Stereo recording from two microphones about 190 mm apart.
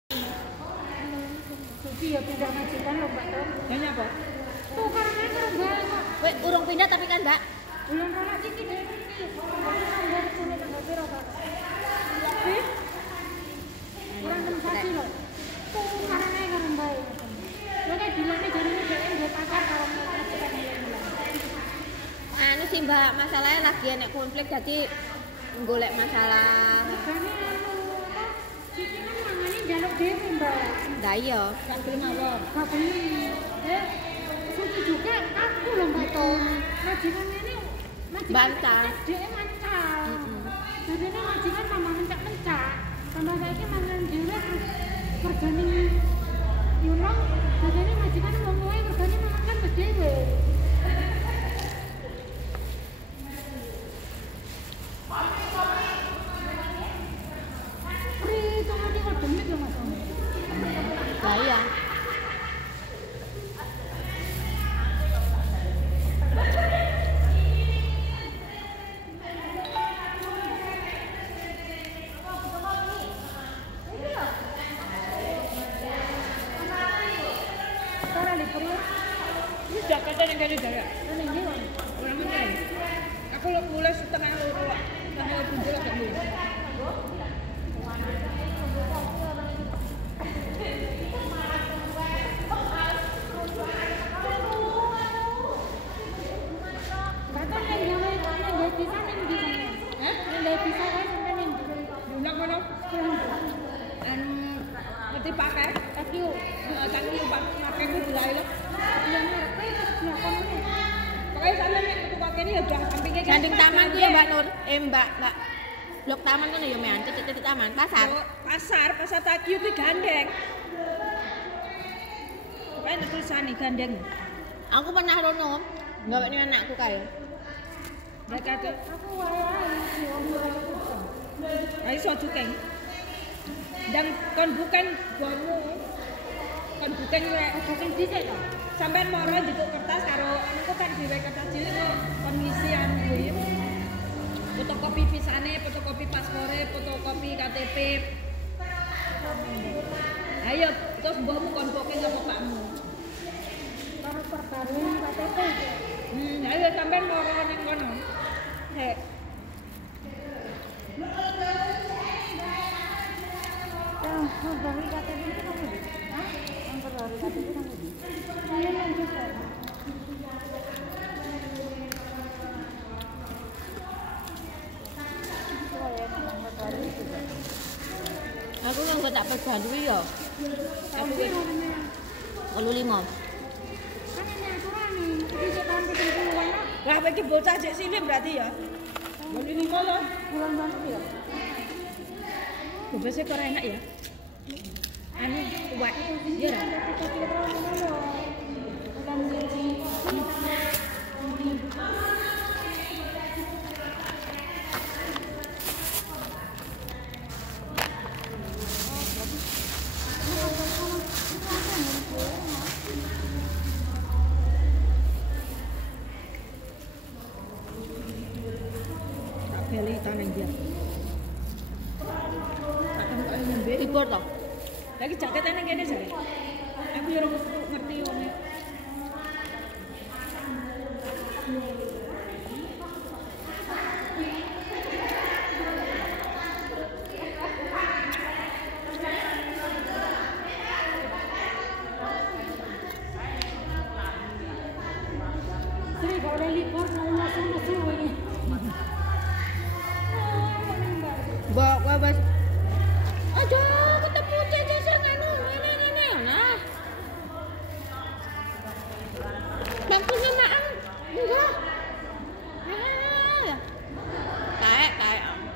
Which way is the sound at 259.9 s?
25° right (ahead or behind).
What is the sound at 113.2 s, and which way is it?
A woman's voice, 25° right (ahead or behind).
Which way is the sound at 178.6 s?
25° right (ahead or behind).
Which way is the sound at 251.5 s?
25° right (ahead or behind).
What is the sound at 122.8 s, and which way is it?
A woman's voice, 35° right (ahead or behind).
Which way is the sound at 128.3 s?
35° right (ahead or behind).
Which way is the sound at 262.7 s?
25° right (ahead or behind).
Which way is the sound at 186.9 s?
40° right (ahead or behind).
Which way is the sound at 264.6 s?
25° right (ahead or behind).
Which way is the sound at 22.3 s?
25° right (ahead or behind).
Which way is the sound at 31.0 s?
25° right (ahead or behind).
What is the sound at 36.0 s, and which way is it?
A woman's voice, 30° right (ahead or behind).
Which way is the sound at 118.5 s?
35° right (ahead or behind).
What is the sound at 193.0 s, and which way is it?
A woman's voice, 40° right (ahead or behind).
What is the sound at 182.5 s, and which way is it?
Speech, 25° right (ahead or behind).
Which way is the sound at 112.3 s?
40° right (ahead or behind).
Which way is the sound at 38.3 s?
25° right (ahead or behind).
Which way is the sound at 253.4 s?
25° right (ahead or behind).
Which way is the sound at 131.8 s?
35° right (ahead or behind).